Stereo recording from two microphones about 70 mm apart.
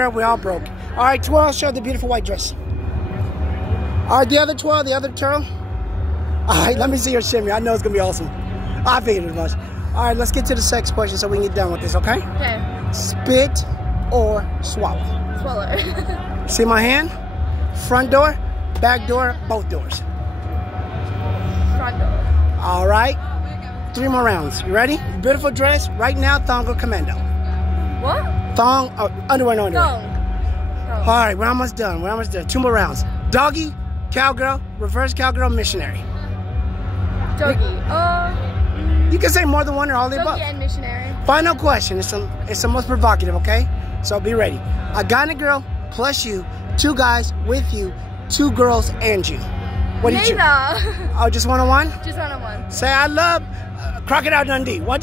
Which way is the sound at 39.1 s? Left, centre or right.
Right.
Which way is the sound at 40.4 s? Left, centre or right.
Right.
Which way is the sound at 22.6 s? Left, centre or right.
Right.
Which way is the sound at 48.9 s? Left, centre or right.
Right.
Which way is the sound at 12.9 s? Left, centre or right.
Right.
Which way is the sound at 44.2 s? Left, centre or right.
Right.